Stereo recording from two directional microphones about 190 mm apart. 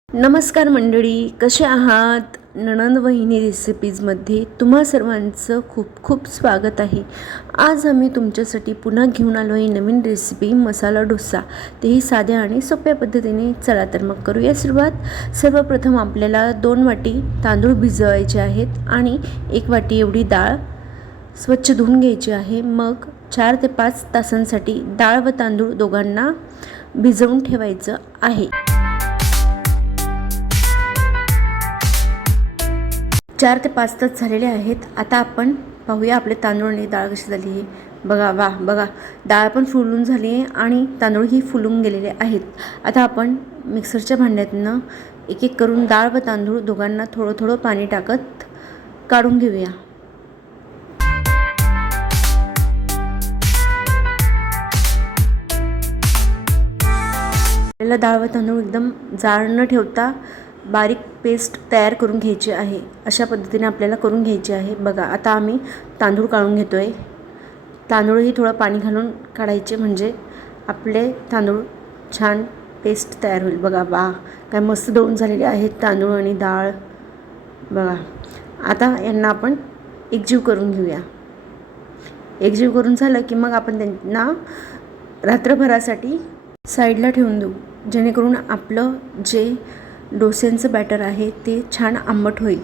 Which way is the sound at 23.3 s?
25° right (ahead or behind).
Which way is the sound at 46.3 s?
15° right (ahead or behind).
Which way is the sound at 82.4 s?
15° right (ahead or behind).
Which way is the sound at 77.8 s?
15° right (ahead or behind).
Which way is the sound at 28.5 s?
Centre (ahead or behind).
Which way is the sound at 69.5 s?
15° right (ahead or behind).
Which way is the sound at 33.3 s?
15° right (ahead or behind).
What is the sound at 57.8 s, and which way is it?
A woman's voice, 15° right (ahead or behind).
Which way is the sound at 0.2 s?
25° right (ahead or behind).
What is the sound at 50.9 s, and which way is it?
Music, centre (ahead or behind).